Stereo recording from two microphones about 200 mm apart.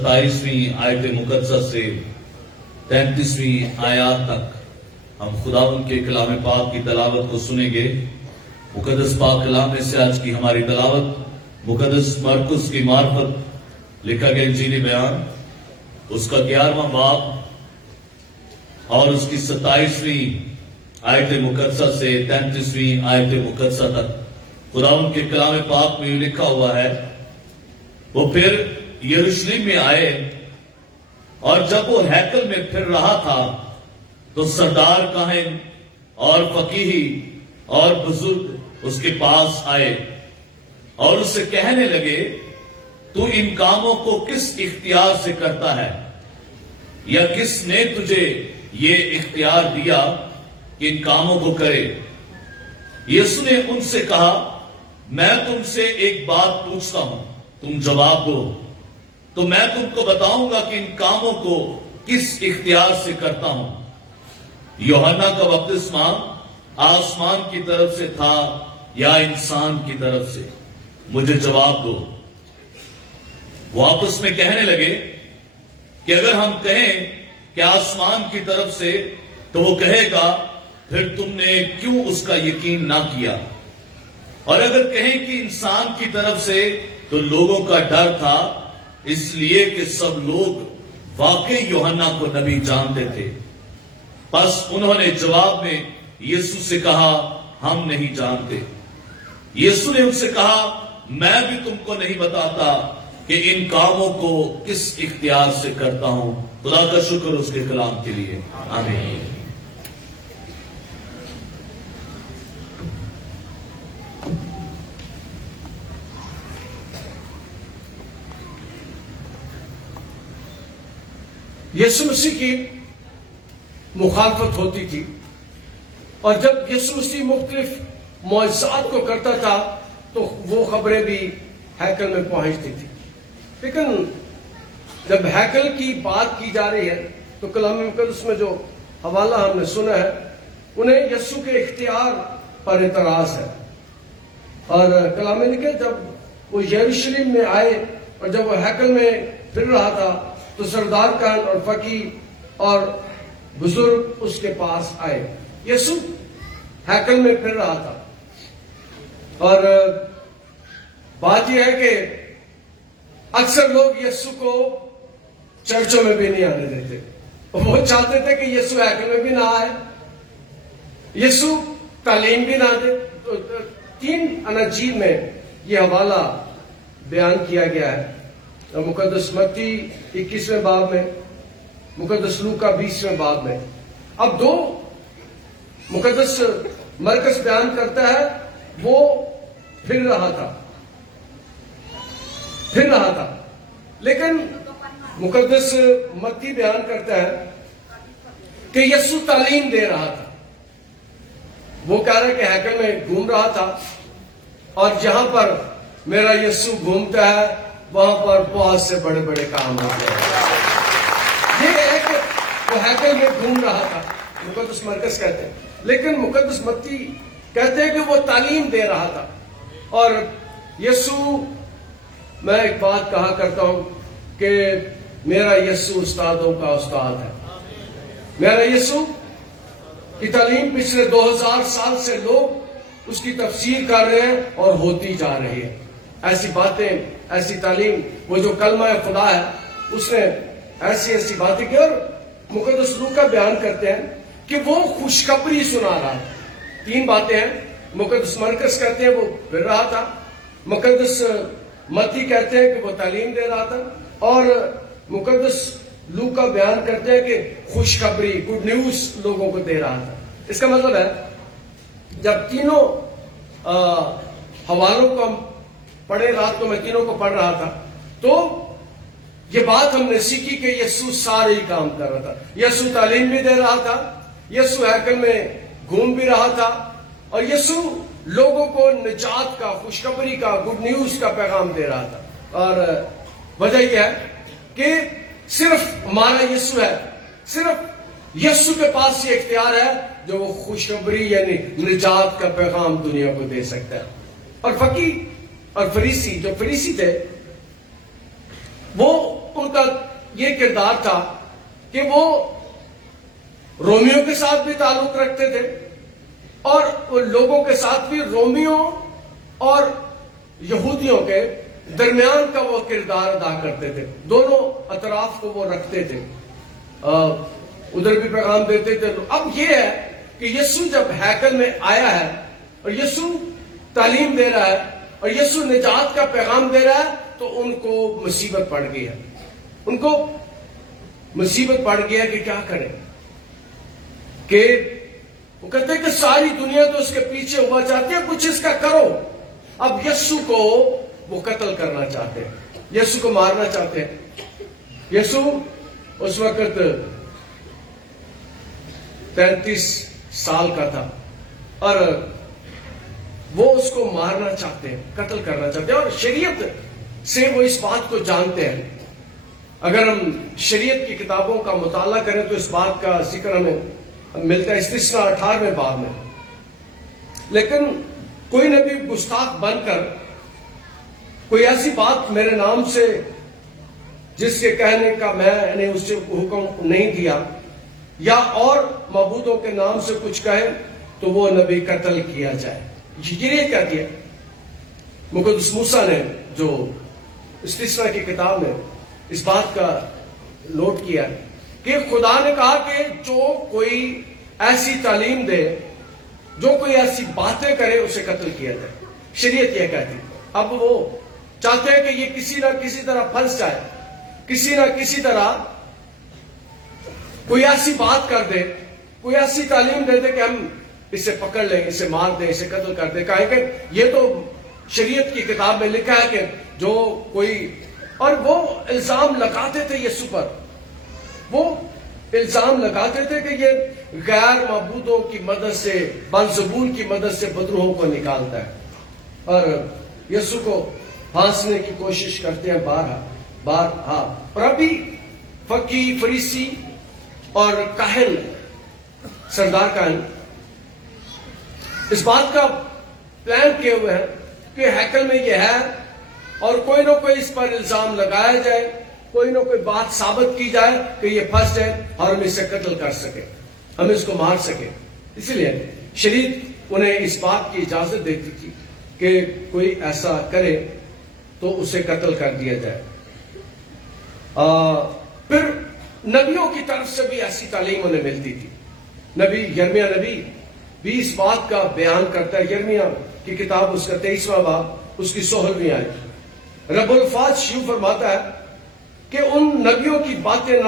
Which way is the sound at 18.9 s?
55° left (ahead or behind).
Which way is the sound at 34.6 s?
55° left (ahead or behind).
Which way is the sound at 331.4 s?
55° left (ahead or behind).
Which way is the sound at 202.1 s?
55° left (ahead or behind).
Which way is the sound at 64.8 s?
55° left (ahead or behind).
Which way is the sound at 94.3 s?
55° left (ahead or behind).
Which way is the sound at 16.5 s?
55° left (ahead or behind).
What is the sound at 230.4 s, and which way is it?
A man's voice, 55° left (ahead or behind).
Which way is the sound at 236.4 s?
55° left (ahead or behind).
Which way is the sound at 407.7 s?
55° left (ahead or behind).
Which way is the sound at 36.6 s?
55° left (ahead or behind).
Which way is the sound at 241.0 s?
55° left (ahead or behind).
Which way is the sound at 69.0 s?
55° left (ahead or behind).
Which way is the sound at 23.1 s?
55° left (ahead or behind).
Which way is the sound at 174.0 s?
55° left (ahead or behind).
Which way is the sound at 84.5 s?
55° left (ahead or behind).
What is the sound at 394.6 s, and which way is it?
A man's voice, 55° left (ahead or behind).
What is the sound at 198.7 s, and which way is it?
A man's voice, 55° left (ahead or behind).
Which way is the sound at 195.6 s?
55° left (ahead or behind).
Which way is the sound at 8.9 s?
55° left (ahead or behind).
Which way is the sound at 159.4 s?
55° left (ahead or behind).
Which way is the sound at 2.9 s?
55° left (ahead or behind).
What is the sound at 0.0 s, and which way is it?
A man's voice, 55° left (ahead or behind).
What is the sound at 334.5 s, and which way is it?
A man's voice, 55° left (ahead or behind).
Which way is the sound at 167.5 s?
55° left (ahead or behind).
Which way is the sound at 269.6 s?
50° left (ahead or behind).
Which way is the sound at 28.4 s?
55° left (ahead or behind).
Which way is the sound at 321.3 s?
55° left (ahead or behind).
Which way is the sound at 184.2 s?
55° left (ahead or behind).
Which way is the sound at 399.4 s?
55° left (ahead or behind).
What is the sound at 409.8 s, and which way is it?
A man's voice, 55° left (ahead or behind).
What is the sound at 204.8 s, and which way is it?
A man's voice, 55° left (ahead or behind).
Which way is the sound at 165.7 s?
55° left (ahead or behind).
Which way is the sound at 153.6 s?
55° left (ahead or behind).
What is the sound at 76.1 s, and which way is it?
A man's voice, 55° left (ahead or behind).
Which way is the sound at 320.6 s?
55° left (ahead or behind).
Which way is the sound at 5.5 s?
55° left (ahead or behind).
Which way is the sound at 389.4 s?
55° left (ahead or behind).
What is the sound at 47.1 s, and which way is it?
A man's voice, 55° left (ahead or behind).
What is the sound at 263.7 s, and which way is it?
A man's voice, 55° left (ahead or behind).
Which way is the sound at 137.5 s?
Centre (ahead or behind).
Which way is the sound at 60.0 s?
55° left (ahead or behind).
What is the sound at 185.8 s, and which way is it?
A man's voice, 55° left (ahead or behind).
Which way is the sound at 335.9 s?
55° left (ahead or behind).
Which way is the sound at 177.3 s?
55° left (ahead or behind).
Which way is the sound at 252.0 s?
55° left (ahead or behind).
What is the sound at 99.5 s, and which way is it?
A man's voice, 55° left (ahead or behind).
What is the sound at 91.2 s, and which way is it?
A man's voice, 55° left (ahead or behind).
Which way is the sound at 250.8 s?
55° left (ahead or behind).